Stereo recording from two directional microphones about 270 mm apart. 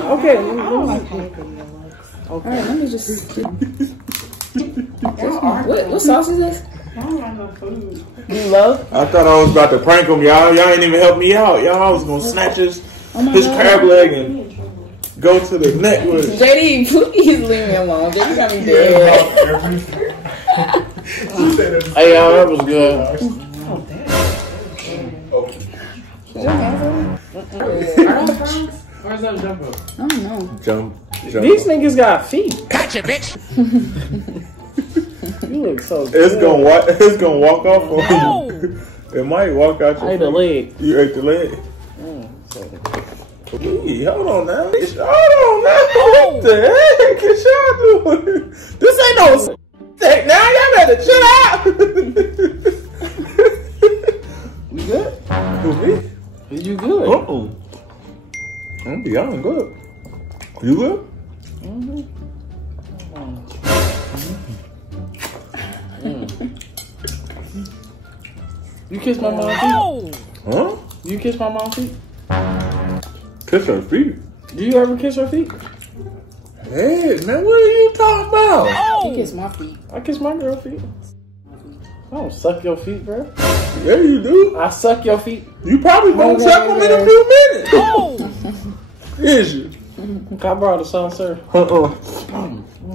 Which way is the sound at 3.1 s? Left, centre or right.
Centre.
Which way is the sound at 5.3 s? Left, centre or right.
Centre.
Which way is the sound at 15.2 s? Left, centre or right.
Centre.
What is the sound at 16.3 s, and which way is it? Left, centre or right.
A woman's voice, left.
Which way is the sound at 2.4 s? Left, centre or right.
Centre.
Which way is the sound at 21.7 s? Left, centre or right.
Centre.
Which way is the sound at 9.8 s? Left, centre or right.
Centre.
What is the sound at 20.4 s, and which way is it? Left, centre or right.
Laughter, centre.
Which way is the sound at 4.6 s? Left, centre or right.
Centre.